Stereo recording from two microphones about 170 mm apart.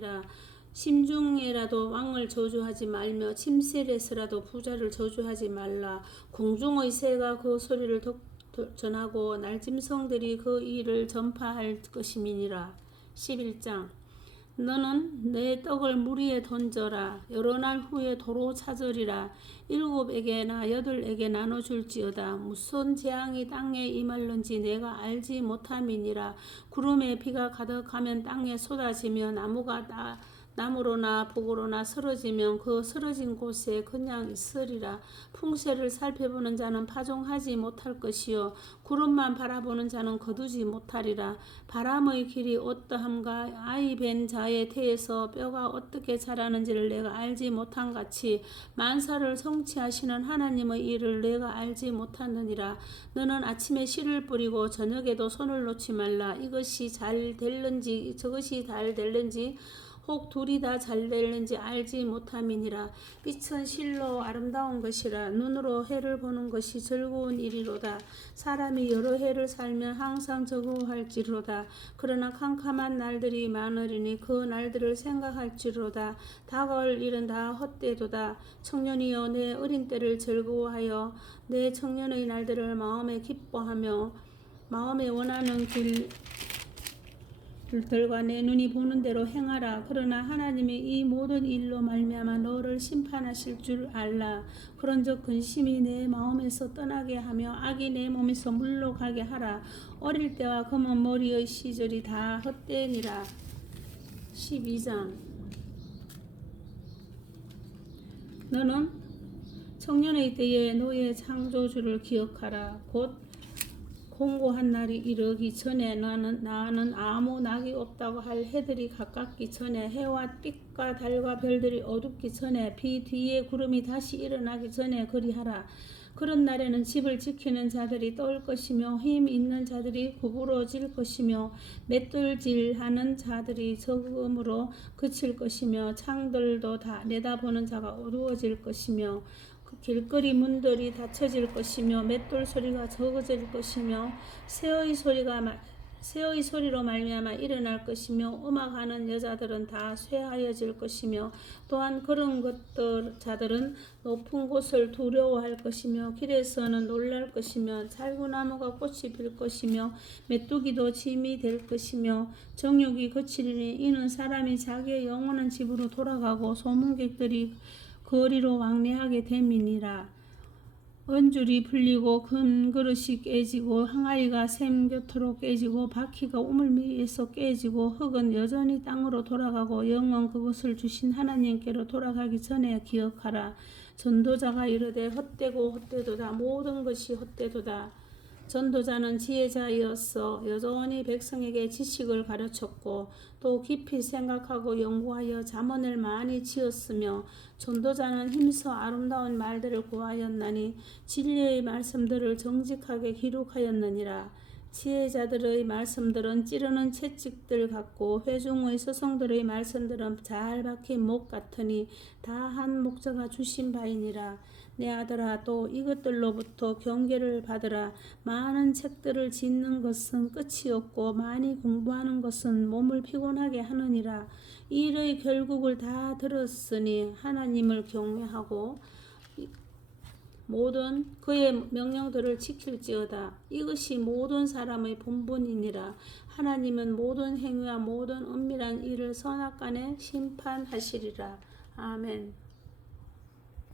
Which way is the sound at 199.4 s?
25° right (ahead or behind).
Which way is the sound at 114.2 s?
40° right (ahead or behind).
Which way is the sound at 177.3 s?
40° right (ahead or behind).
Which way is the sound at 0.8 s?
35° right (ahead or behind).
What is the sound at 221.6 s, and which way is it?
Speech, 35° right (ahead or behind).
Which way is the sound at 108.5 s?
40° right (ahead or behind).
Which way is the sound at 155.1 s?
35° right (ahead or behind).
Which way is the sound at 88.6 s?
40° right (ahead or behind).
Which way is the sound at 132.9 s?
35° right (ahead or behind).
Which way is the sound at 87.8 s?
40° right (ahead or behind).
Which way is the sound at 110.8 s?
40° right (ahead or behind).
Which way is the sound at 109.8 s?
40° right (ahead or behind).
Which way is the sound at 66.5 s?
25° right (ahead or behind).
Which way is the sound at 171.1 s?
45° right (ahead or behind).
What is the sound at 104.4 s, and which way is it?
A woman's voice, 25° right (ahead or behind).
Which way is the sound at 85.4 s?
40° right (ahead or behind).